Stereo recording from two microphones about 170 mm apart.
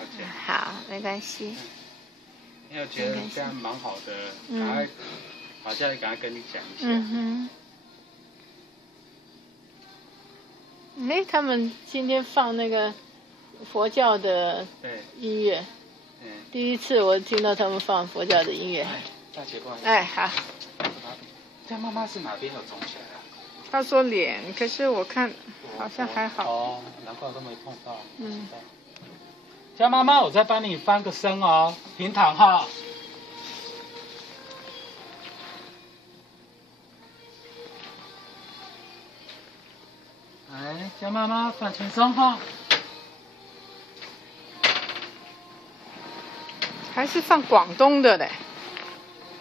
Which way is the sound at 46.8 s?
Centre (ahead or behind).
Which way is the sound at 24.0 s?
10° right (ahead or behind).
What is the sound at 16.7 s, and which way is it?
Speech, 35° right (ahead or behind).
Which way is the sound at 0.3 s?
10° right (ahead or behind).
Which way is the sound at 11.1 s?
15° right (ahead or behind).